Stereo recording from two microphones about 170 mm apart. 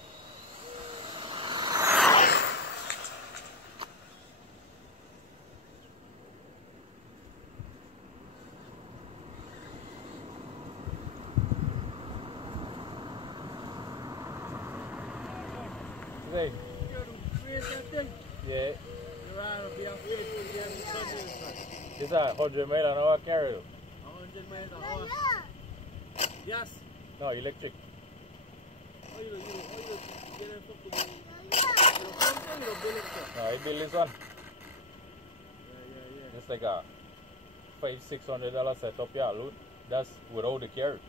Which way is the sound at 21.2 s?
45° left (ahead or behind).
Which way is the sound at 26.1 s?
35° left (ahead or behind).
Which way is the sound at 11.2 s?
35° right (ahead or behind).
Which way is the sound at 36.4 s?
25° right (ahead or behind).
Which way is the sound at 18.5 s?
20° right (ahead or behind).